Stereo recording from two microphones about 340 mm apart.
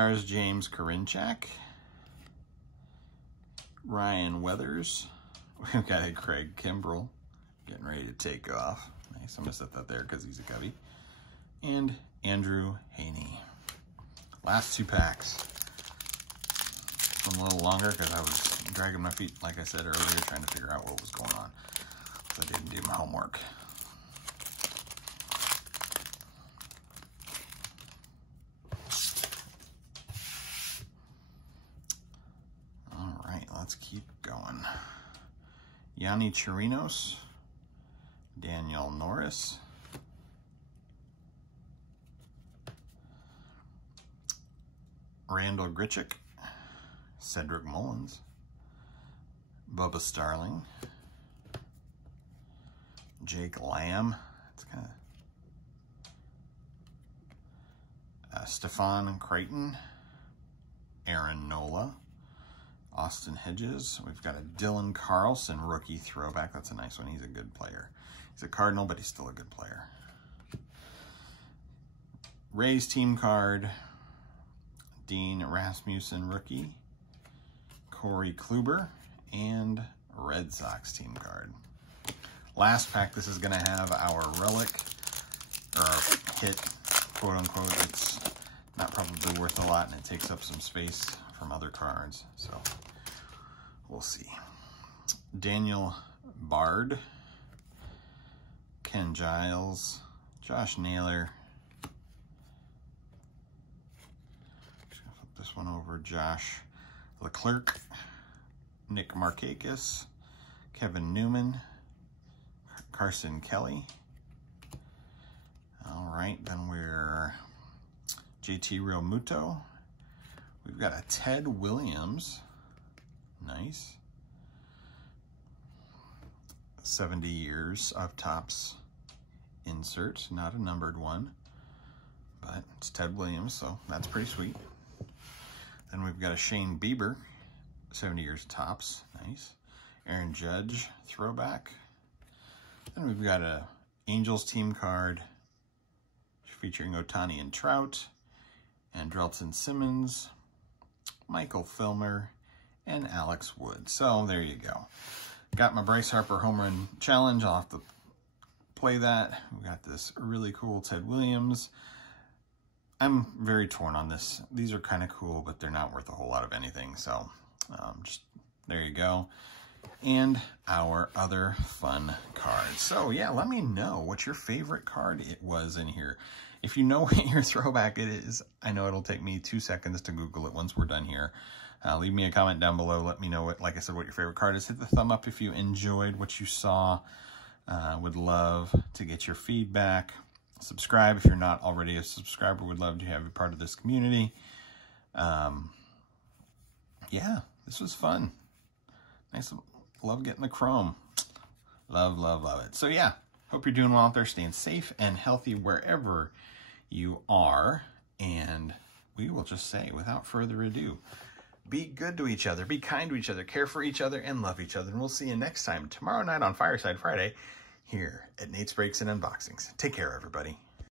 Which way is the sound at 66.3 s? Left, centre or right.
Centre.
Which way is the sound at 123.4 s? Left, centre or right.
Centre.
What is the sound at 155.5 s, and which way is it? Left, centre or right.
Speech, centre.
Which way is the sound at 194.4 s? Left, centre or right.
Centre.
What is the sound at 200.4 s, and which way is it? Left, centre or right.
Speech, centre.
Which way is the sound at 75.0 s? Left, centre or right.
Centre.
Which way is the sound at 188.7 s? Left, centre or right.
Left.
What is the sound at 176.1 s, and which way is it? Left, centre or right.
Speech, centre.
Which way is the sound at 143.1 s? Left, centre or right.
Centre.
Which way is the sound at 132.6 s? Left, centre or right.
Centre.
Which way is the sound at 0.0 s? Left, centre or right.
Centre.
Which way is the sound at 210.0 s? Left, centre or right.
Right.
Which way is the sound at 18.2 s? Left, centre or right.
Centre.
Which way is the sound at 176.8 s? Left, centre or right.
Centre.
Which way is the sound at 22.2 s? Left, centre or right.
Centre.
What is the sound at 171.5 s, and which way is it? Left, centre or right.
Speech, centre.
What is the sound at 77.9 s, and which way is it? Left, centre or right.
Speech, centre.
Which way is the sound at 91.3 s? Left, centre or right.
Centre.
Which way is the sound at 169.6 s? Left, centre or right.
Centre.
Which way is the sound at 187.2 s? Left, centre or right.
Centre.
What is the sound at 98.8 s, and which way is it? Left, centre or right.
Speech, centre.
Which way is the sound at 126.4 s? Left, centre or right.
Centre.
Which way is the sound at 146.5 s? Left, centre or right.
Centre.